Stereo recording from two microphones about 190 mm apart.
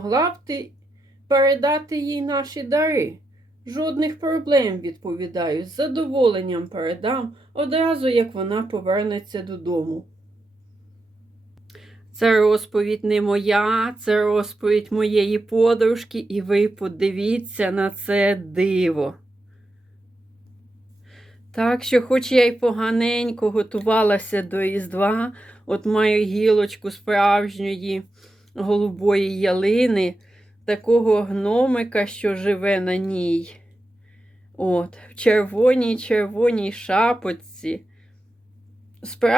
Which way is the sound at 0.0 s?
20° right (ahead or behind).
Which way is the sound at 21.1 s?
Centre (ahead or behind).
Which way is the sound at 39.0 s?
5° left (ahead or behind).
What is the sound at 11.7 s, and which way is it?
Speech, centre (ahead or behind).